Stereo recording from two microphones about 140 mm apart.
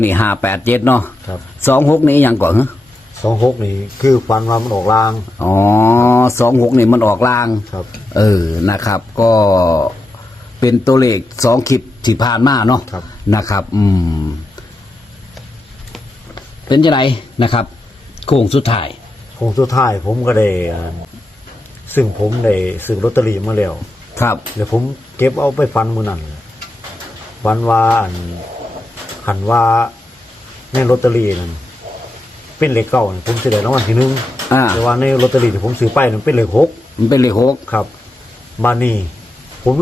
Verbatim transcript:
นี่ห้าแปดเจ็ดเนาะครับสองหกนี่ยังก่อนเหรอสองหกนี่คือฟันว่ามันออกลางอ๋อสองหกนี่มันออกลางครับเออนะครับก็เป็นตัวเลขสองคลิปที่ผ่านมาเนาะนะครับอืมเป็นยังไงนะครับโค้งสุดท้ายโค้งสุดท้ายผมก็ได้ซึ่งผมได้ซื้อลอตเตอรี่มาแล้วครับเดี๋ยวผมเก็บเอาไปฟันมือนั่นฟันว่าขันว่าในลอตเตอรี่นั่นเป็นเลขเก้าผมซื้อได้รางวัลที่หนึ่งแต่ว่าในลอตเตอรี่ที่ผมซื้อไปนั่นเป็นเลขหกมันเป็นเลขหกครับมานี่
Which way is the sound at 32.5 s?
15° left (ahead or behind).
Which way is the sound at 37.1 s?
25° left (ahead or behind).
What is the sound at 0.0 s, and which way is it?
Speech, 15° left (ahead or behind).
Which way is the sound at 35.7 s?
15° left (ahead or behind).